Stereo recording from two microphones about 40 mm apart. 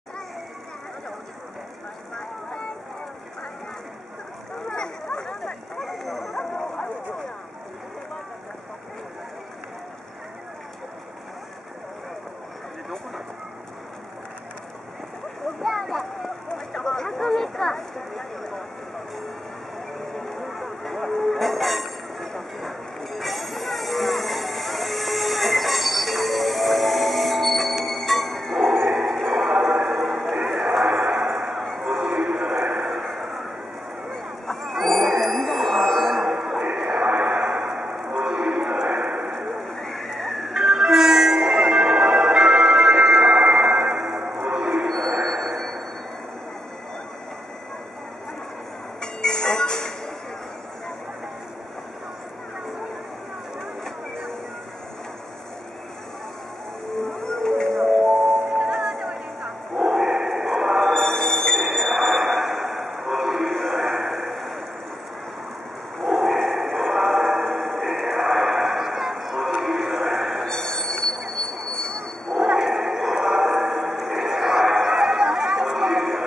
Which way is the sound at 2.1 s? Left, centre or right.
Centre.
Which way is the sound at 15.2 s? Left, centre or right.
Centre.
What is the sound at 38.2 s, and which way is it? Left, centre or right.
Clip-clop, right.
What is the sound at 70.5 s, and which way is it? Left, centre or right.
Train, centre.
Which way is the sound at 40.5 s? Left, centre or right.
Centre.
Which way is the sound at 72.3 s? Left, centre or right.
Centre.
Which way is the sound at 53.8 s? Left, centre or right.
Centre.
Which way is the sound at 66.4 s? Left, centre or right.
Centre.